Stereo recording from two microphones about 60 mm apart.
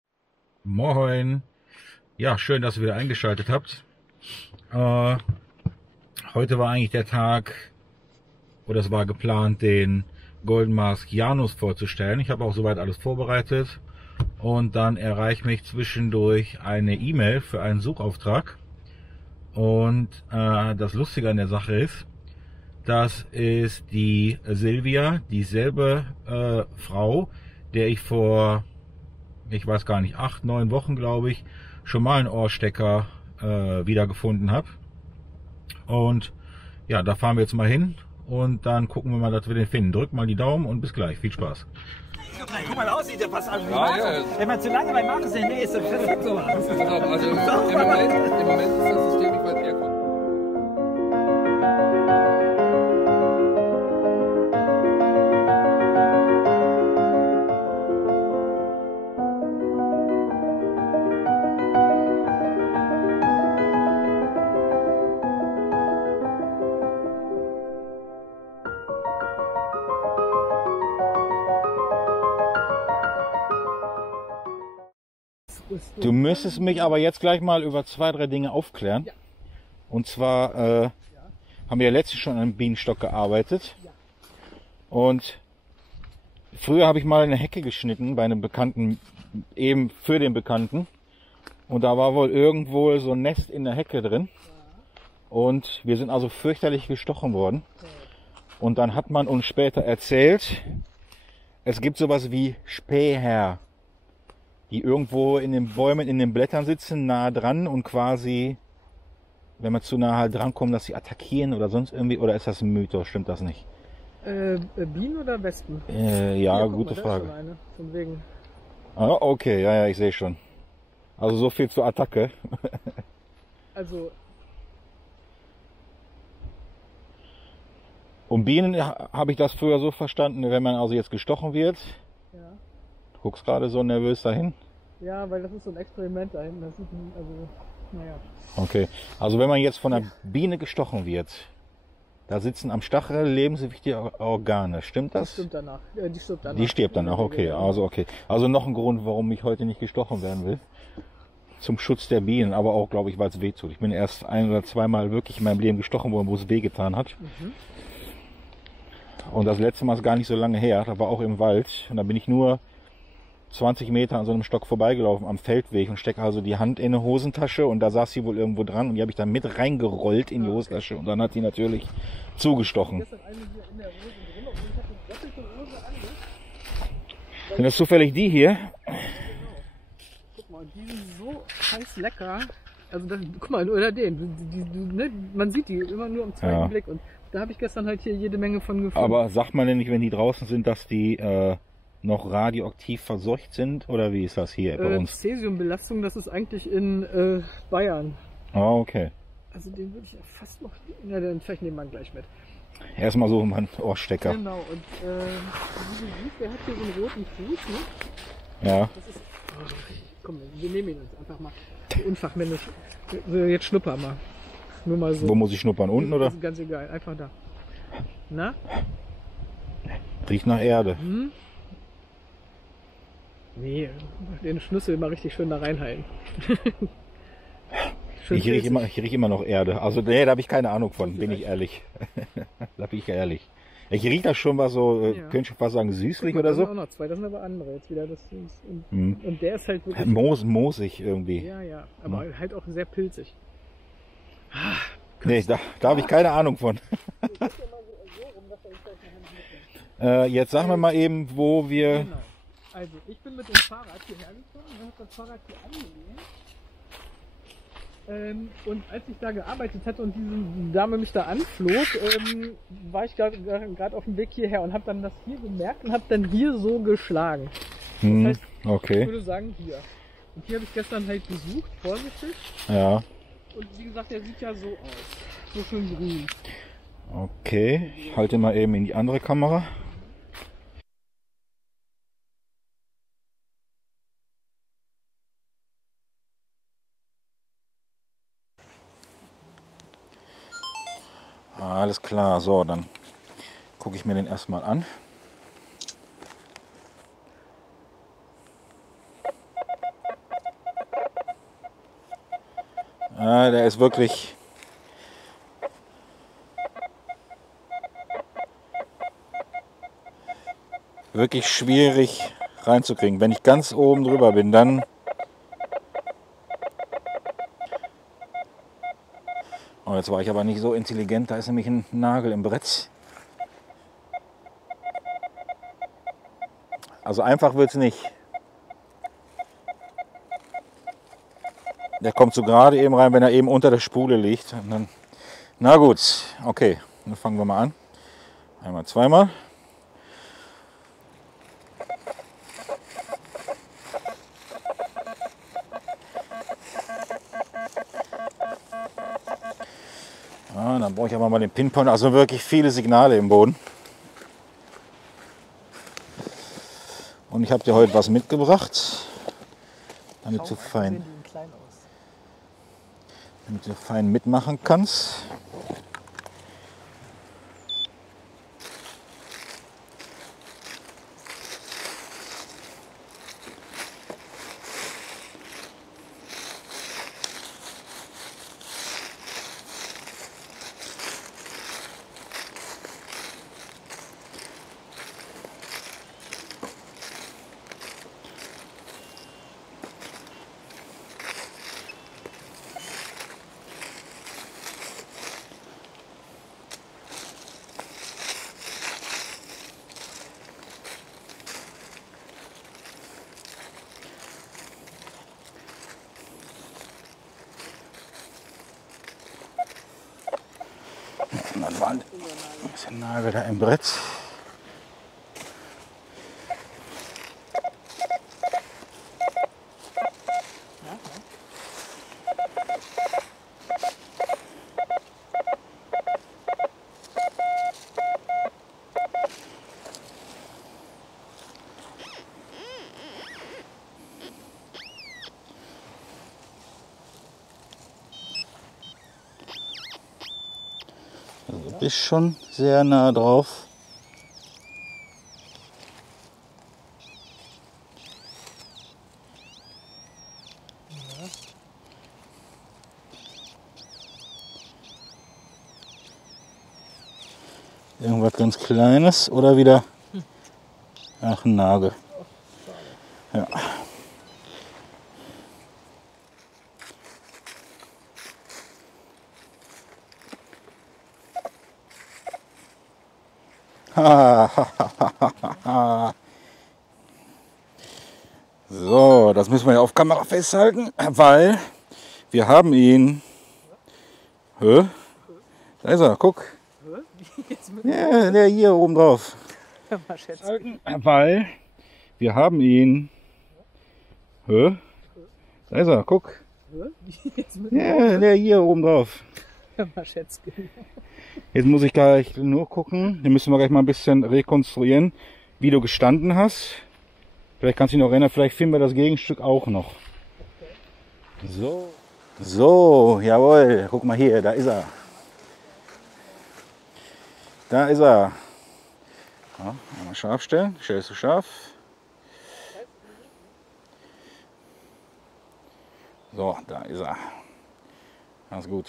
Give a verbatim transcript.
Moin. Ja, schön, dass ihr wieder eingeschaltet habt. Äh, heute war eigentlich der Tag, oder es war geplant, den Golden Mask Janus vorzustellen. Ich habe auch soweit alles vorbereitet. Und dann erreicht mich zwischendurch eine E-Mail für einen Suchauftrag. Und äh, das Lustige an der Sache ist, das ist die Silvia, dieselbe äh, Frau, der ich vor, ich weiß gar nicht, acht, neun Wochen, glaube ich, schon mal einen Ohrstecker äh, wiedergefunden habe. Und ja, da fahren wir jetzt mal hin und dann gucken wir mal, dass wir den finden. Drückt mal die Daumen und bis gleich. Viel Spaß. Guck mal, aussieht der passt an. Ja, ja. Wenn man zu lange bei Markus in der Nähe ist, dann fällt so aus. Also im Moment, im Moment ist das System nicht weit herkommen. Du müsstest mich aber jetzt gleich mal über zwei, drei Dinge aufklären. Ja. Und zwar äh, ja. haben wir ja letztens schon an einem Bienenstock gearbeitet. Ja. Und früher habe ich mal eine Hecke geschnitten bei einem Bekannten, eben für den Bekannten. Und da war wohl irgendwo so ein Nest in der Hecke drin. Ja. Und wir sind also fürchterlich gestochen worden. Ja. Und dann hat man uns später erzählt, es gibt sowas wie Späher, die irgendwo in den Bäumen, in den Blättern sitzen, nah dran und quasi, wenn man zu nah halt drankommt, dass sie attackieren oder sonst irgendwie, oder ist das ein Mythos, stimmt das nicht? Äh, Bienen oder Wespen? Äh, ja, ja, gute mal, Frage. Eine, von wegen. Ah, okay, ja, ja, ich sehe schon. Also so viel zur Attacke. Also. Und Bienen habe ich das früher so verstanden, wenn man also jetzt gestochen wird. Ja. Du guckst gerade so nervös dahin. Ja, weil das ist so ein Experiment da hinten. Das ist ein, also, naja. Okay, also wenn man jetzt von einer Biene gestochen wird, da sitzen am Stachel lebenswichtige Organe, stimmt das? Die stirbt danach. Äh, die stirbt danach. Die stirbt danach, okay, also okay. Also noch ein Grund, warum ich heute nicht gestochen werden will. Zum Schutz der Bienen, aber auch, glaube ich, weil es weh tut. Ich bin erst ein oder zweimal wirklich in meinem Leben gestochen worden, wo es weh getan hat. Mhm. Und das letzte Mal ist gar nicht so lange her, da war auch im Wald und da bin ich nur zwanzig Meter an so einem Stock vorbeigelaufen am Feldweg und stecke also die Hand in eine Hosentasche und da saß sie wohl irgendwo dran und die habe ich dann mit reingerollt in die Hosentasche und dann hat die natürlich zugestochen. Sind das zufällig die hier? Genau. Guck mal, die sind so heiß lecker. Also das, guck mal, oder den. Die, die, ne? Man sieht die immer nur am zweiten ja. Blick und da habe ich gestern halt hier jede Menge von gefunden. Aber sagt man denn nicht, wenn die draußen sind, dass die äh, noch radioaktiv verseucht sind, oder wie ist das hier bei äh, uns? Cäsiumbelastung, das ist eigentlich in äh, Bayern. Ah, okay. Also den würde ich ja fast noch, na dann vielleicht nehmen wir ihn gleich mit. Erstmal so mal einen Ohrstecker. Genau, und äh, wie du siehst, der hat hier so einen roten Fuß, ne? Ja. Das ist, oh, komm, wir nehmen ihn uns einfach mal. Unfachmännisch. So, jetzt schnupper mal. Nur mal so. Wo muss ich schnuppern? Unten, oder? Das ist ganz egal, einfach da. Na? Riecht nach Erde. Hm? Nee, den Schlüssel mal richtig schön da reinhalten. ich rieche immer, ich riech immer noch Erde. Also nee, da habe ich keine Ahnung von, bin ich ehrlich. Da bin ich ehrlich. Ich rieche das schon mal so, ja. Könnte ich schon fast sagen, süßlich mal, oder so. Da sind auch noch zwei, das sind aber andere jetzt wieder. Das ist, und, hm. und der ist halt wirklich... Moos, moosig irgendwie. Ja, ja, aber hm. halt auch sehr pilzig. Ah, nee, da, da habe ich keine Ahnung von. äh, jetzt sagen wir mal eben, wo wir... Genau. Also, ich bin mit dem Fahrrad hierher gekommen und habe das Fahrrad hier angelehnt. Ähm, und als ich da gearbeitet hatte und diese Dame mich da anflog, ähm, war ich gerade auf dem Weg hierher und habe dann das hier gemerkt und habe dann hier so geschlagen. Das hm, heißt, okay. Ich würde sagen hier. Und hier habe ich gestern halt gesucht, vorsichtig. Ja. Und wie gesagt, der sieht ja so aus. So schön grün. Okay, ich halte mal eben in die andere Kamera. Alles klar, so, dann gucke ich mir den erstmal an. Ja, der ist wirklich wirklich schwierig reinzukriegen. Wenn ich ganz oben drüber bin, dann oh, jetzt war ich aber nicht so intelligent, da ist nämlich ein Nagel im Brett. Also einfach wird es nicht. Der kommt so gerade eben rein, wenn er eben unter der Spule liegt. Und dann, na gut, okay, dann fangen wir mal an. Einmal, zweimal. Ja, dann brauche ich aber mal den Pinpoint, also wirklich viele Signale im Boden. Und ich habe dir heute was mitgebracht, damit du fein, damit du fein mitmachen kannst. Dann war der Nagel da im Brett. Also bist schon sehr nah drauf. Ja. Irgendwas ganz Kleines oder wieder hm. Ach, ein Nagel. Ja. So, das müssen wir ja auf Kamera festhalten, weil wir haben ihn. Hä? Da ist er, guck. Ja, der hier oben drauf. Weil wir haben ihn. Hä? Da ist er, guck. Ja, der hier oben drauf. Jetzt muss ich gleich nur gucken, den müssen wir gleich mal ein bisschen rekonstruieren, wie du gestanden hast. Vielleicht kannst du dich noch erinnern, vielleicht finden wir das Gegenstück auch noch. So, so, jawohl, guck mal hier, da ist er. Da ist er. Ja, einmal scharf stellen, stellst du scharf. So, da ist er. Ganz gut.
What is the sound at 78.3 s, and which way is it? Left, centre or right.
Speech, centre.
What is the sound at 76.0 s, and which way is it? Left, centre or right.
Speech, centre.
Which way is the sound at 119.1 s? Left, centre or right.
Left.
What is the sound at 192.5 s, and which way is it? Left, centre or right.
Speech, centre.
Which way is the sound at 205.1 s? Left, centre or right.
Right.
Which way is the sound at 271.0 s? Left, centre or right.
Centre.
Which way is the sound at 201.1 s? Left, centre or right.
Centre.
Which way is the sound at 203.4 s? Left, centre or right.
Centre.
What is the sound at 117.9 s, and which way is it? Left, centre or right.
Speech, right.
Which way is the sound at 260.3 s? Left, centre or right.
Right.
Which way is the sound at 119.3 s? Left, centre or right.
Centre.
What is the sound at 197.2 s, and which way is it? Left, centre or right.
Speech, right.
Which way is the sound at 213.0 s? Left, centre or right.
Right.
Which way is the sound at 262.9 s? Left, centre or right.
Right.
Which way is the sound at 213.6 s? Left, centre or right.
Centre.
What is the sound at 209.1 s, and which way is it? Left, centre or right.
Speech, right.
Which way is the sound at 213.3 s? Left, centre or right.
Right.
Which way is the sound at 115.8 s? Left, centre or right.
Centre.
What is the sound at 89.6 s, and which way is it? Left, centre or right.
Speech, centre.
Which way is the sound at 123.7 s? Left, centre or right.
Right.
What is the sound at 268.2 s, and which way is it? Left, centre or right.
Speech, centre.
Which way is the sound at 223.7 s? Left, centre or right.
Centre.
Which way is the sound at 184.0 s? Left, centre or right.
Right.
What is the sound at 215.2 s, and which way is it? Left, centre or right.
A man's voice, centre.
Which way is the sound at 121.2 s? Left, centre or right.
Left.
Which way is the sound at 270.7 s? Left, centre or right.
Centre.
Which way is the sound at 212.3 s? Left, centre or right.
Right.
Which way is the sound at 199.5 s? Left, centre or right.
Right.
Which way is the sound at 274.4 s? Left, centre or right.
Centre.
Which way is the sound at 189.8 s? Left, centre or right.
Left.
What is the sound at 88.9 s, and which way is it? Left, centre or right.
Speech, centre.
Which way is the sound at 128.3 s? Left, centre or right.
Centre.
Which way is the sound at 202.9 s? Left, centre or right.
Centre.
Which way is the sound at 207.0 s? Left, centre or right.
Centre.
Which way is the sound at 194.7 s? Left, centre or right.
Right.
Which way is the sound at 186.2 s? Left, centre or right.
Centre.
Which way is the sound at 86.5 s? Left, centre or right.
Left.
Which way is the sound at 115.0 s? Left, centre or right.
Right.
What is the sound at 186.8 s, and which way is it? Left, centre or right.
Speech, centre.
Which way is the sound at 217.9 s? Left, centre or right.
Centre.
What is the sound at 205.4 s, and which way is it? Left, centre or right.
Speech, right.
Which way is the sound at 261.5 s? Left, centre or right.
Centre.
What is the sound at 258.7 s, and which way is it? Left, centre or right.
Speech, centre.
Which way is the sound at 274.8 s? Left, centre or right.
Centre.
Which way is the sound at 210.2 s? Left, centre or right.
Centre.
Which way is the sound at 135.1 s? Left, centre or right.
Right.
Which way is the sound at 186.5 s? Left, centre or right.
Centre.